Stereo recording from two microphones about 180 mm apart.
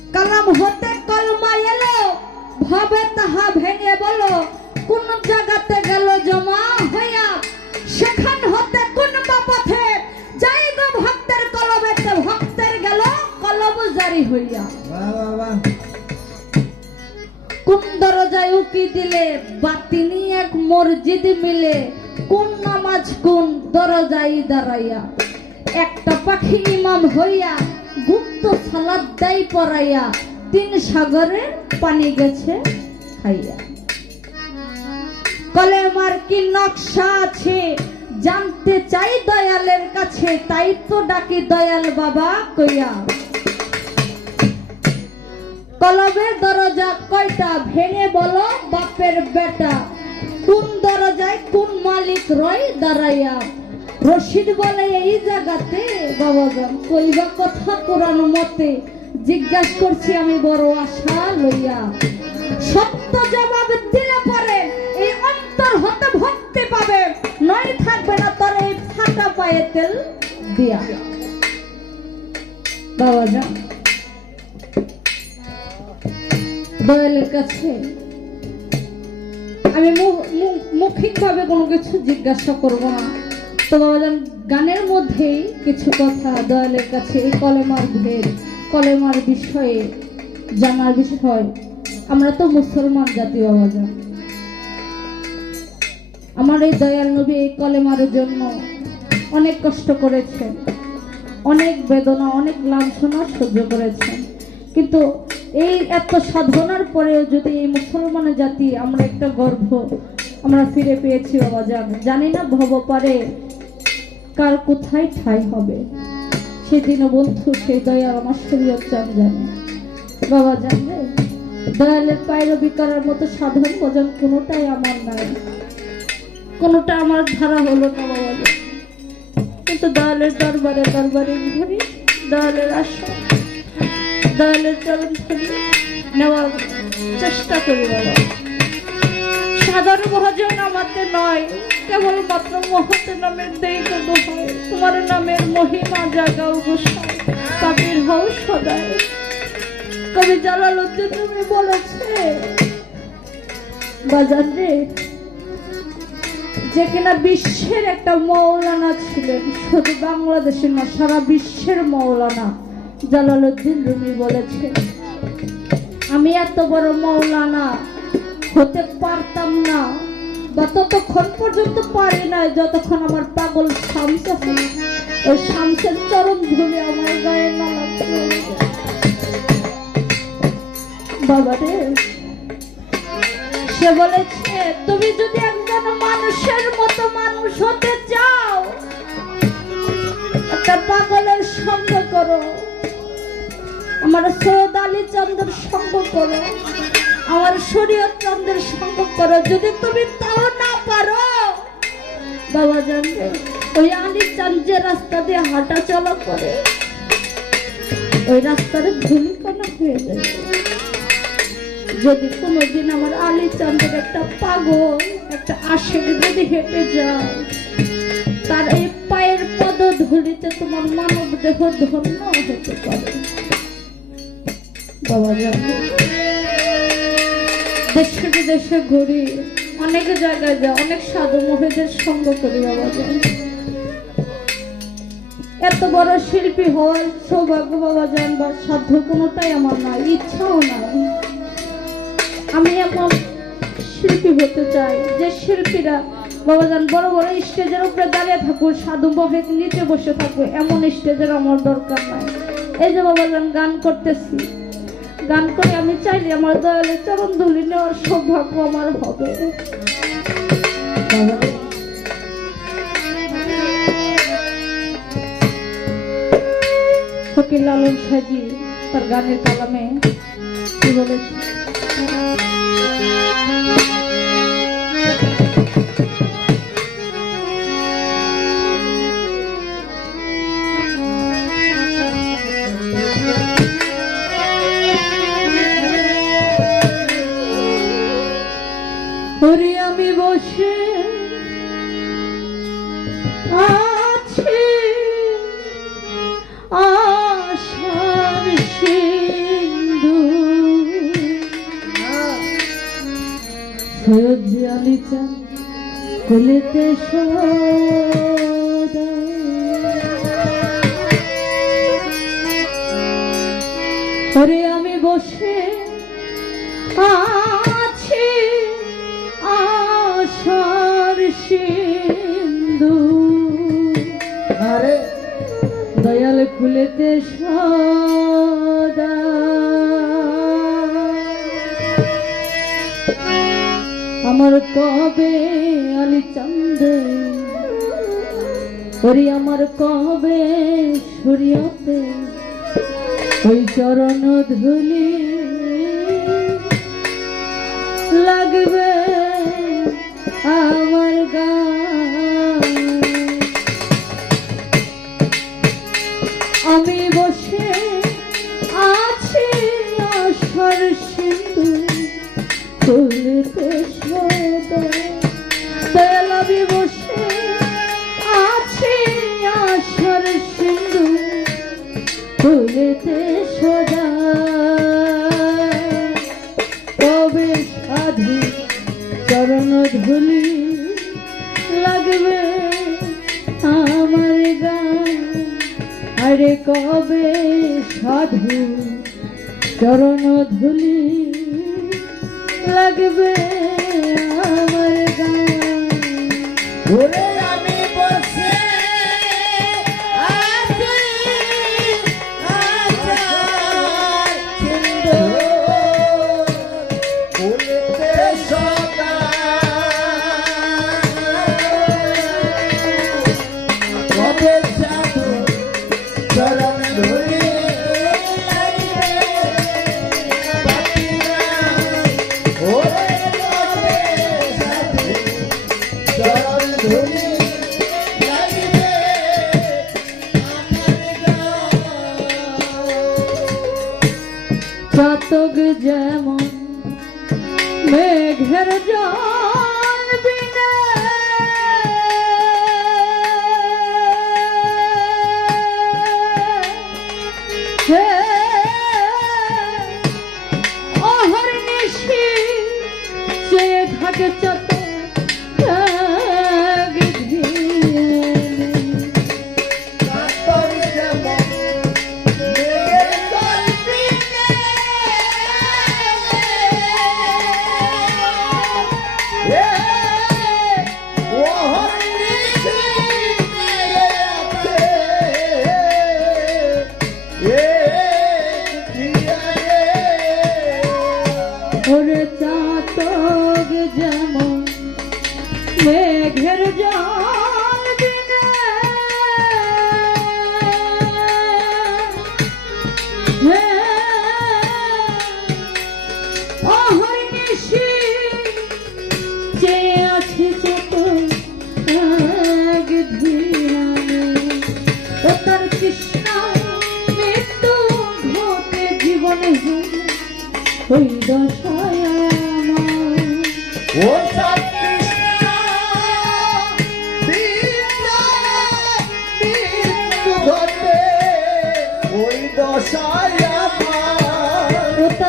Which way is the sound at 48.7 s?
20° left (ahead or behind).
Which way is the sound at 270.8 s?
5° left (ahead or behind).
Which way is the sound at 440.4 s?
5° left (ahead or behind).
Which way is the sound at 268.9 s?
5° left (ahead or behind).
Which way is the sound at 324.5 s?
10° left (ahead or behind).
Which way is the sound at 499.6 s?
40° right (ahead or behind).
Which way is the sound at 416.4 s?
10° left (ahead or behind).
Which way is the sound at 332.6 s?
10° left (ahead or behind).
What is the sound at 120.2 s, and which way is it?
Music, 20° left (ahead or behind).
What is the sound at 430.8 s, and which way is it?
Music, 30° left (ahead or behind).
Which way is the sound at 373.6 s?
5° left (ahead or behind).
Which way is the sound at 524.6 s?
10° left (ahead or behind).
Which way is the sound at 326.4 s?
5° left (ahead or behind).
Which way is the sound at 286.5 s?
10° left (ahead or behind).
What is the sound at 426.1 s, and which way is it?
Music, 15° left (ahead or behind).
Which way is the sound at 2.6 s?
20° left (ahead or behind).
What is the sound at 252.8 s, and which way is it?
Speech, 5° right (ahead or behind).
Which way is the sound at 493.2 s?
75° right (ahead or behind).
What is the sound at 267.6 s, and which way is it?
Speech, 5° left (ahead or behind).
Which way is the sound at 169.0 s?
15° left (ahead or behind).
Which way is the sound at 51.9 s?
20° left (ahead or behind).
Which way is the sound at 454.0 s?
5° right (ahead or behind).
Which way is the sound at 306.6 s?
5° left (ahead or behind).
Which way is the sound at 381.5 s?
10° left (ahead or behind).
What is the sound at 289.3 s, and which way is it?
Music, 15° left (ahead or behind).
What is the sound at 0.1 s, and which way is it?
Music, 15° left (ahead or behind).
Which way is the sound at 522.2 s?
10° left (ahead or behind).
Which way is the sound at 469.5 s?
10° left (ahead or behind).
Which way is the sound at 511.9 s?
20° right (ahead or behind).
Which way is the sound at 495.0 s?
70° right (ahead or behind).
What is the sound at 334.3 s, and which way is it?
Music, 5° left (ahead or behind).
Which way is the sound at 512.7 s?
5° right (ahead or behind).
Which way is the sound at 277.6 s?
10° left (ahead or behind).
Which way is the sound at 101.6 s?
10° left (ahead or behind).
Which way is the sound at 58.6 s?
15° left (ahead or behind).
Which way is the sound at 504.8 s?
75° right (ahead or behind).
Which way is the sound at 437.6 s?
5° right (ahead or behind).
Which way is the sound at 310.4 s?
5° left (ahead or behind).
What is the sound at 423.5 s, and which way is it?
Music, 15° left (ahead or behind).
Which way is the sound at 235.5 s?
10° left (ahead or behind).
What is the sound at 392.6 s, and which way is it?
Music, 10° left (ahead or behind).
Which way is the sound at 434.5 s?
5° right (ahead or behind).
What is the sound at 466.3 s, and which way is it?
Music, 15° left (ahead or behind).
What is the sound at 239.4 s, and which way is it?
Speech, 15° left (ahead or behind).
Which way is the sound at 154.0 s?
15° left (ahead or behind).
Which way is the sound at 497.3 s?
65° right (ahead or behind).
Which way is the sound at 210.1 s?
10° left (ahead or behind).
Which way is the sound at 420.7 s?
Centre (ahead or behind).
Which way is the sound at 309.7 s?
10° left (ahead or behind).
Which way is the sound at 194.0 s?
15° left (ahead or behind).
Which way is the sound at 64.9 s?
15° left (ahead or behind).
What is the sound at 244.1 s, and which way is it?
Music, centre (ahead or behind).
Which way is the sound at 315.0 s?
10° left (ahead or behind).